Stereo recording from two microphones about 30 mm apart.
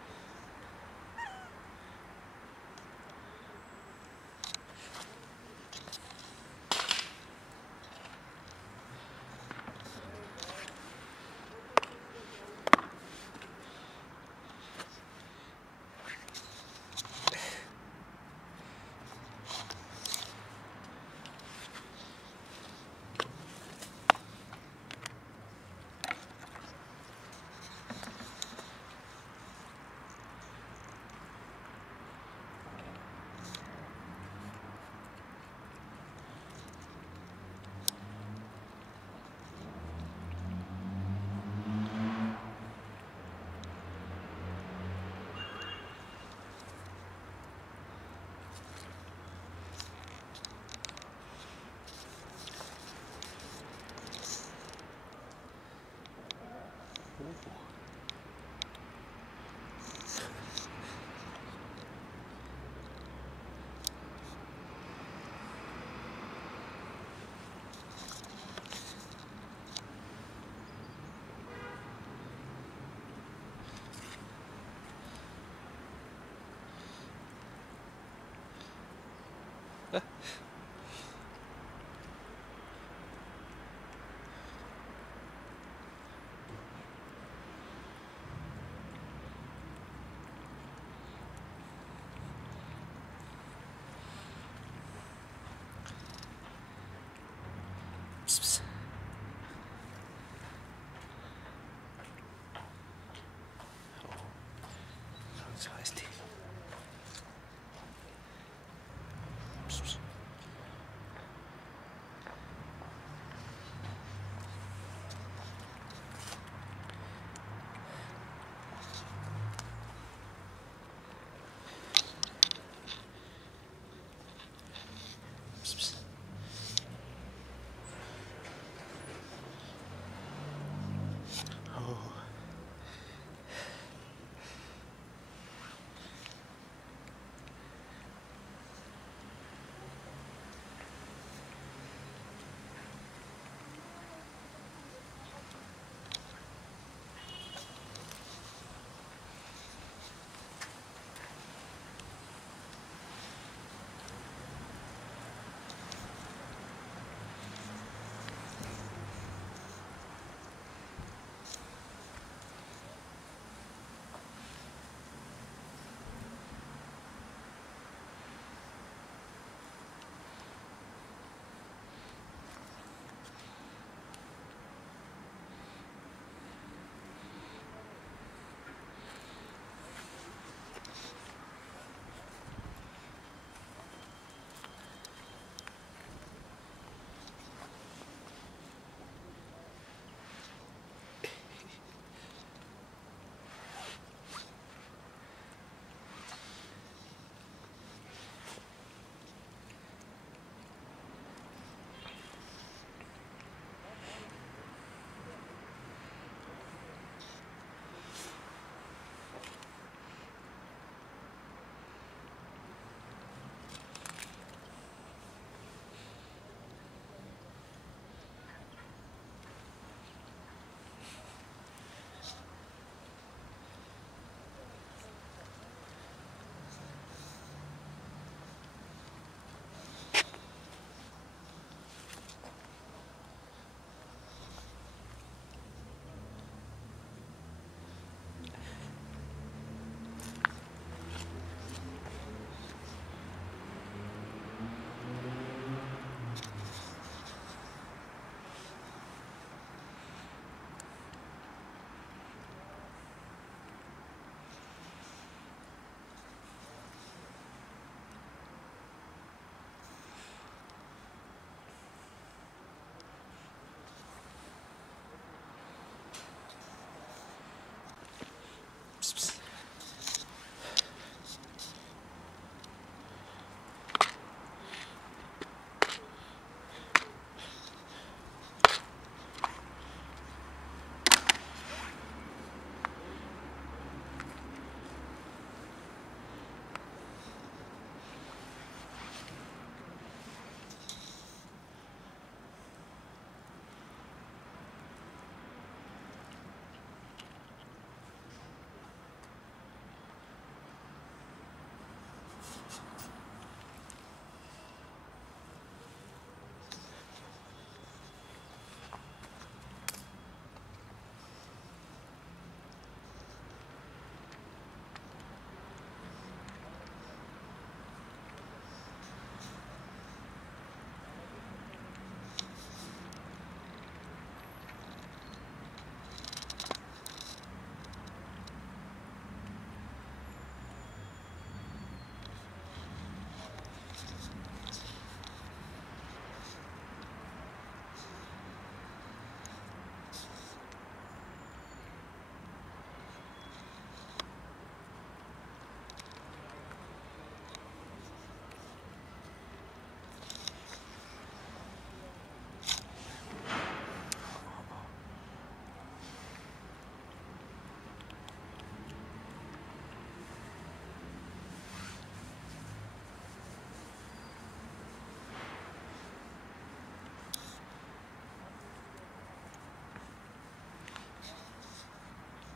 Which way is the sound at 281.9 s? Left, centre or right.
Centre.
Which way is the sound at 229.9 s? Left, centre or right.
Centre.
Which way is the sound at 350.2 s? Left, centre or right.
Centre.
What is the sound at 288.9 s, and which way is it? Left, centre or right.
Boat, centre.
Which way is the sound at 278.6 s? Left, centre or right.
Centre.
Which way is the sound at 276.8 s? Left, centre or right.
Centre.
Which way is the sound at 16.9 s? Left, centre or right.
Centre.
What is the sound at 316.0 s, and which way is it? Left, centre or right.
Vehicle, centre.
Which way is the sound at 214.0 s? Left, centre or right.
Centre.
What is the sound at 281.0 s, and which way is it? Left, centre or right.
Camera, centre.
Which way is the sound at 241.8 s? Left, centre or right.
Centre.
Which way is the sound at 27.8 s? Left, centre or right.
Centre.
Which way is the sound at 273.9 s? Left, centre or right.
Centre.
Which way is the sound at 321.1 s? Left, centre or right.
Centre.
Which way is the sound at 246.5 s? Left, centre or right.
Centre.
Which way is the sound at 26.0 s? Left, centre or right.
Centre.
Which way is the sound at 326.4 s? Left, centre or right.
Centre.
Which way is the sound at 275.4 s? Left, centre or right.
Centre.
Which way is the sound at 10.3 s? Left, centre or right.
Centre.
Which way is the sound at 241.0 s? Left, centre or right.
Centre.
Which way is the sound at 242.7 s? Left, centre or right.
Centre.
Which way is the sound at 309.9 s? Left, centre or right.
Centre.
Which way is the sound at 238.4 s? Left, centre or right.
Centre.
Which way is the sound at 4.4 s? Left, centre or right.
Centre.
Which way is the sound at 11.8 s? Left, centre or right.
Centre.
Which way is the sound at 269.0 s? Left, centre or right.
Centre.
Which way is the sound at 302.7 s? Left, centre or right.
Centre.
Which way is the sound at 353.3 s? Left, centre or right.
Centre.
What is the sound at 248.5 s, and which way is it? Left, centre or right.
Vehicle, centre.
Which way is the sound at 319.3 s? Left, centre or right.
Centre.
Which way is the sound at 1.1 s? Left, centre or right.
Centre.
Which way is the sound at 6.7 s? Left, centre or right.
Centre.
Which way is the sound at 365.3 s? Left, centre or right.
Centre.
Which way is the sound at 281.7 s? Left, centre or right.
Centre.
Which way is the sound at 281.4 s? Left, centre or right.
Centre.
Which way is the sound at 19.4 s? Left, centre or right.
Centre.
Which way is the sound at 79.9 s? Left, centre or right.
Centre.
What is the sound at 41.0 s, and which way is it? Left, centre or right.
Vehicle, centre.